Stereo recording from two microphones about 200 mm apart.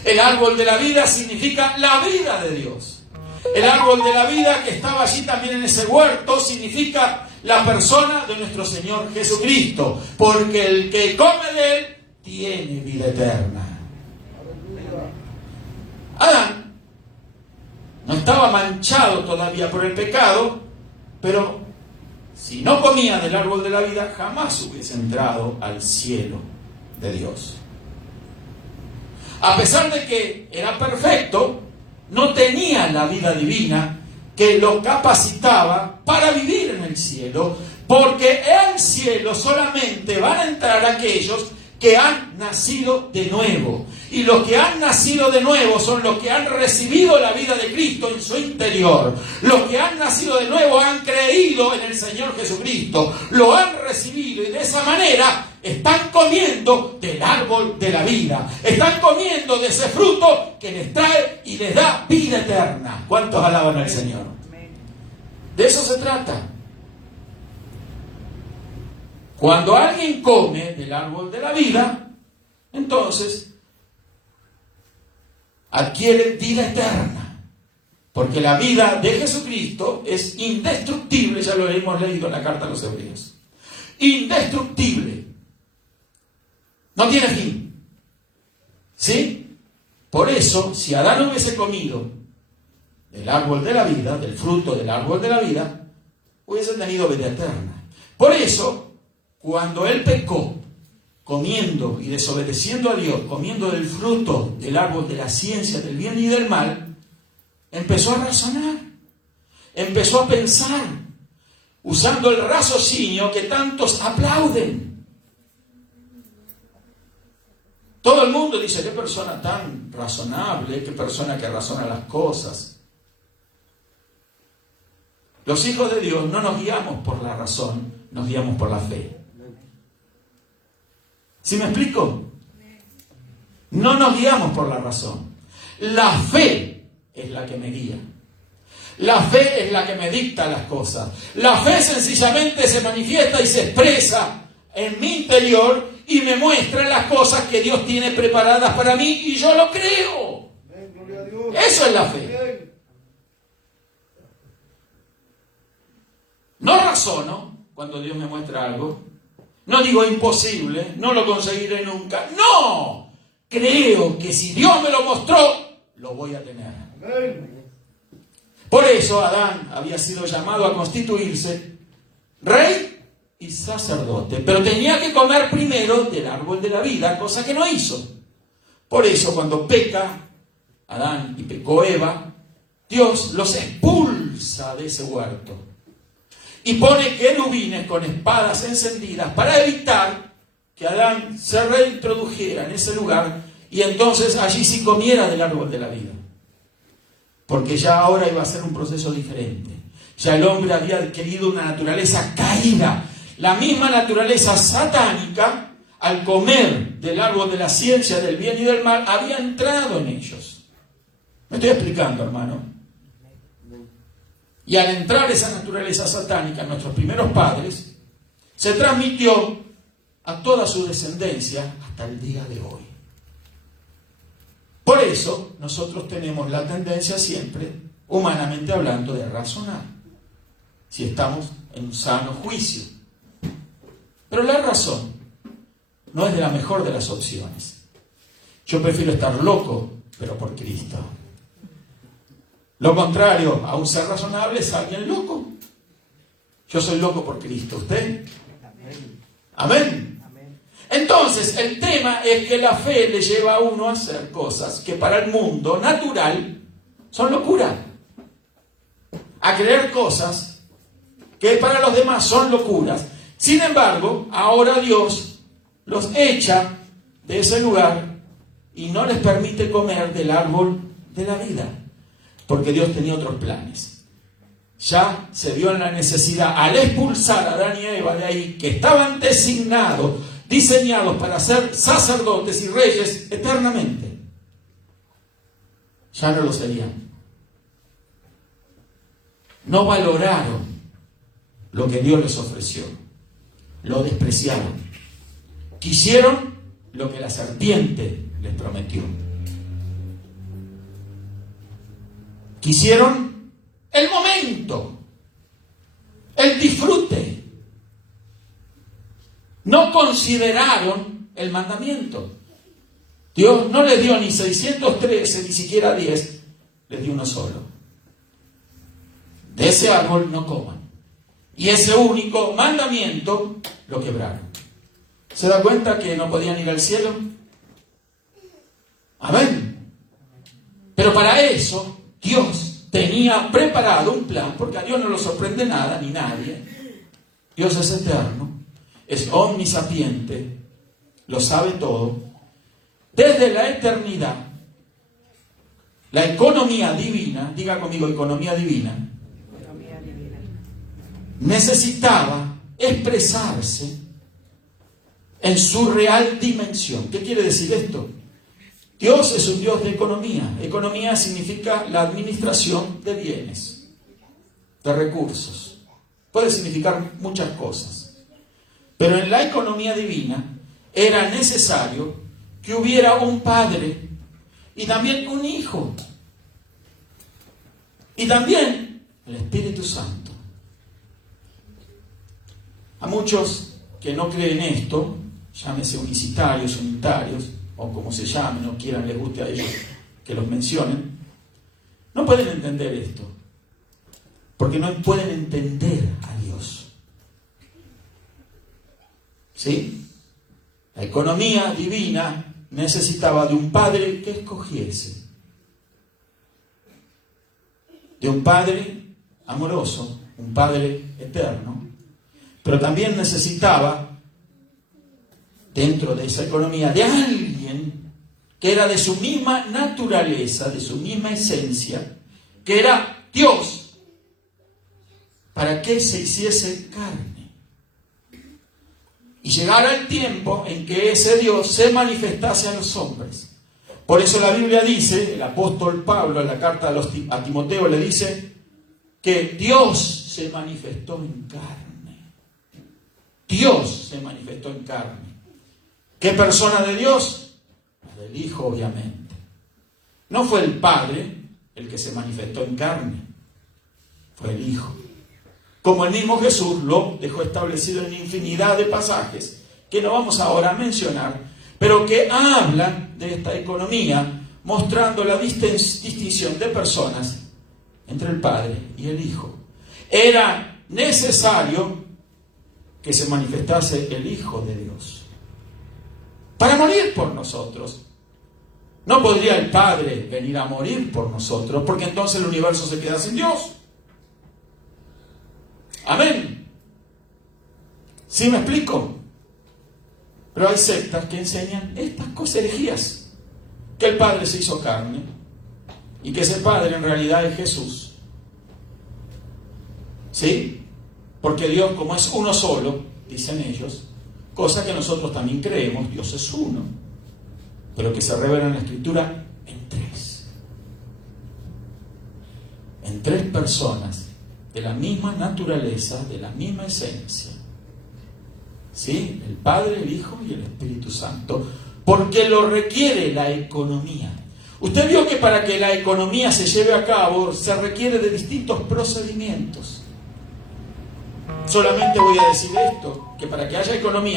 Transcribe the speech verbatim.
El árbol de la vida significa la vida de Dios. El árbol de la vida que estaba allí también en ese huerto significa la persona de nuestro Señor Jesucristo, porque el que come de él tiene vida eterna. Adán no estaba manchado todavía por el pecado, pero si no comía del árbol de la vida, jamás hubiese entrado al cielo de Dios. A pesar de que era perfecto, no tenía la vida divina que lo capacitaba para vivir en el cielo, porque en el cielo solamente van a entrar aquellos que han nacido de nuevo. Y los que han nacido de nuevo son los que han recibido la vida de Cristo en su interior. Los que han nacido de nuevo han creído en el Señor Jesucristo, lo han recibido y de esa manera están comiendo del árbol de la vida. Están comiendo de ese fruto que les trae y les da vida eterna. ¿Cuántos alaban al Señor? De eso se trata. Cuando alguien come del árbol de la vida, entonces adquiere vida eterna. Porque la vida de Jesucristo es indestructible, ya lo hemos leído en la carta a los Hebreos. Indestructible. No tiene fin. ¿Sí? Por eso, si Adán hubiese comido del árbol de la vida, del fruto del árbol de la vida, hubiesen tenido vida eterna. Por eso, cuando él pecó, comiendo y desobedeciendo a Dios, comiendo del fruto del árbol de la ciencia del bien y del mal, empezó a razonar, empezó a pensar, usando el raciocinio que tantos aplauden. Todo el mundo dice, qué persona tan razonable, qué persona que razona las cosas. Los hijos de Dios no nos guiamos por la razón, nos guiamos por la fe. ¿Sí me explico? No nos guiamos por la razón. La fe es la que me guía. La fe es la que me dicta las cosas. La fe sencillamente se manifiesta y se expresa en mi interior y me muestra las cosas que Dios tiene preparadas para mí y yo lo creo. Eso es la fe. No razono cuando Dios me muestra algo. No digo imposible, no lo conseguiré nunca. ¡No! Creo que si Dios me lo mostró, lo voy a tener. Por eso Adán había sido llamado a constituirse rey y sacerdote. Pero tenía que comer primero del árbol de la vida, cosa que no hizo. Por eso cuando peca Adán y pecó Eva, Dios los expulsa de ese huerto. Y pone querubines con espadas encendidas para evitar que Adán se reintrodujera en ese lugar y entonces allí sí comiera del árbol de la vida. Porque ya ahora iba a ser un proceso diferente. Ya el hombre había adquirido una naturaleza caída. La misma naturaleza satánica, al comer del árbol de la ciencia del bien y del mal, había entrado en ellos. Me estoy explicando, hermano. Y al entrar esa naturaleza satánica en nuestros primeros padres, se transmitió a toda su descendencia hasta el día de hoy. Por eso nosotros tenemos la tendencia siempre, humanamente hablando, de razonar, si estamos en un sano juicio. Pero la razón no es de la mejor de las opciones. Yo prefiero estar loco, pero por Cristo. Lo contrario a un ser razonable es alguien loco. Yo soy loco por Cristo. ¿Usted? Amén. Amén. Entonces, el tema es que la fe le lleva a uno a hacer cosas que para el mundo natural son locura. A creer cosas que para los demás son locuras. Sin embargo, ahora Dios los echa de ese lugar y no les permite comer del árbol de la vida. Porque Dios tenía otros planes. Ya se vio en la necesidad, al expulsar a Adán y Eva de ahí, que estaban designados, diseñados para ser sacerdotes y reyes eternamente. Ya no lo serían. No valoraron lo que Dios les ofreció. Lo despreciaron. Quisieron lo que la serpiente les prometió. Quisieron el momento, el disfrute. No consideraron el mandamiento. Dios no les dio ni seiscientos trece, ni siquiera diez, les dio uno solo. De ese árbol no coman. Y ese único mandamiento lo quebraron. ¿Se da cuenta que no podían ir al cielo? Amén. Pero para eso Dios tenía preparado un plan, porque a Dios no lo sorprende nada, ni nadie. Dios es eterno, es omnisapiente, lo sabe todo. Desde la eternidad, la economía divina, diga conmigo, economía divina, economía divina, necesitaba expresarse en su real dimensión. ¿Qué quiere decir esto? Dios es un Dios de economía. Economía significa la administración de bienes, de recursos. Puede significar muchas cosas. Pero en la economía divina era necesario que hubiera un padre y también un hijo. Y también el Espíritu Santo. A muchos que no creen esto, llámese unicitarios, unitarios, o como se llamen, o quieran, les guste a ellos que los mencionen, no pueden entender esto, porque no pueden entender a Dios. ¿Sí? La economía divina necesitaba de un padre que escogiese, de un padre amoroso, un padre eterno, pero también necesitaba, dentro de esa economía, de alguien que era de su misma naturaleza, de su misma esencia, que era Dios, para que se hiciese carne. Y llegara el tiempo en que ese Dios se manifestase a los hombres. Por eso la Biblia dice, el apóstol Pablo en la carta a, los, a Timoteo le dice, que Dios se manifestó en carne. Dios se manifestó en carne. ¿Qué persona de Dios? La del Hijo, obviamente. No fue el Padre el que se manifestó en carne, fue el Hijo. Como el mismo Jesús lo dejó establecido en infinidad de pasajes, que no vamos ahora a mencionar, pero que hablan de esta economía, mostrando la distinción de personas entre el Padre y el Hijo. Era necesario que se manifestase el Hijo de Dios para morir por nosotros. No podría el Padre venir a morir por nosotros, porque entonces el universo se queda sin Dios. Amén. ¿Sí me explico? Pero hay sectas que enseñan estas cosas herejías, que el Padre se hizo carne y que ese Padre en realidad es Jesús. ¿Sí? Porque Dios, como es uno solo, dicen ellos, cosa que nosotros también creemos, Dios es uno, pero que se revela en la Escritura en tres. En tres personas de la misma naturaleza, de la misma esencia. ¿Sí? El Padre, el Hijo y el Espíritu Santo. Porque lo requiere la economía. Usted vio que para que la economía se lleve a cabo se requiere de distintos procedimientos. Solamente voy a decir esto, que para que haya economía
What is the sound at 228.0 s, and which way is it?
Speech, 30° left (ahead or behind).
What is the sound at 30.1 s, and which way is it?
A man's voice, 30° left (ahead or behind).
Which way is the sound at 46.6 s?
30° left (ahead or behind).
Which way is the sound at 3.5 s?
30° left (ahead or behind).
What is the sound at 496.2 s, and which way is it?
A man's voice, 30° left (ahead or behind).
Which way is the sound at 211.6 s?
30° left (ahead or behind).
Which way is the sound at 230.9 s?
30° left (ahead or behind).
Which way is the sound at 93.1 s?
30° left (ahead or behind).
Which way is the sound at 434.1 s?
30° left (ahead or behind).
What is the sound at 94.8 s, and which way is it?
A man's voice, 30° left (ahead or behind).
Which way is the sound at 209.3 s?
30° left (ahead or behind).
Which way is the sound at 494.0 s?
30° left (ahead or behind).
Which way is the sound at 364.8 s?
30° left (ahead or behind).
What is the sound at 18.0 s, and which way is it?
A man's voice, 30° left (ahead or behind).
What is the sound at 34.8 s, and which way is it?
A man's voice, 30° left (ahead or behind).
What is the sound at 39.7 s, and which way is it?
Speech, 30° left (ahead or behind).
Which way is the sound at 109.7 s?
30° left (ahead or behind).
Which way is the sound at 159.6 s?
30° left (ahead or behind).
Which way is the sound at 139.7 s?
30° left (ahead or behind).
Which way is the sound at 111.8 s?
30° left (ahead or behind).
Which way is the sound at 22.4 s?
30° left (ahead or behind).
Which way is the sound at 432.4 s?
30° left (ahead or behind).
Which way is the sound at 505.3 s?
30° left (ahead or behind).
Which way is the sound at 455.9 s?
30° left (ahead or behind).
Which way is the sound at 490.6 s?
30° left (ahead or behind).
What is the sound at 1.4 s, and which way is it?
Speech, 30° left (ahead or behind).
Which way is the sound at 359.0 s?
30° left (ahead or behind).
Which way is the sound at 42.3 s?
30° left (ahead or behind).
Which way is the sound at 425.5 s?
30° left (ahead or behind).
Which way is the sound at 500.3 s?
30° left (ahead or behind).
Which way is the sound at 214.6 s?
30° left (ahead or behind).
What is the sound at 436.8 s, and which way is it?
A man's voice, 30° left (ahead or behind).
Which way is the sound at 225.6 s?
30° left (ahead or behind).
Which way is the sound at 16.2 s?
30° left (ahead or behind).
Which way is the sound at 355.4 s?
30° left (ahead or behind).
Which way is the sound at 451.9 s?
30° left (ahead or behind).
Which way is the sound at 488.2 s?
30° left (ahead or behind).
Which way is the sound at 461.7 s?
30° left (ahead or behind).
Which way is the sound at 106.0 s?
30° left (ahead or behind).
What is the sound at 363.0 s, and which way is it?
A man's voice, 30° left (ahead or behind).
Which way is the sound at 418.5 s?
30° left (ahead or behind).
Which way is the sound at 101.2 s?
30° left (ahead or behind).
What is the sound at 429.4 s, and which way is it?
A man's voice, 30° left (ahead or behind).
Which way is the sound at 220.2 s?
30° left (ahead or behind).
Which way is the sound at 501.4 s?
30° left (ahead or behind).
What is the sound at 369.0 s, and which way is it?
A man's voice, 30° left (ahead or behind).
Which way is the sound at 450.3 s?
30° left (ahead or behind).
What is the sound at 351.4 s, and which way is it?
A man's voice, 30° left (ahead or behind).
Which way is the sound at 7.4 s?
30° left (ahead or behind).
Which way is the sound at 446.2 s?
30° left (ahead or behind).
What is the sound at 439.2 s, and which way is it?
A man's voice, 30° left (ahead or behind).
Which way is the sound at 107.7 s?
30° left (ahead or behind).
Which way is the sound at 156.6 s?
30° left (ahead or behind).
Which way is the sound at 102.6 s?
30° left (ahead or behind).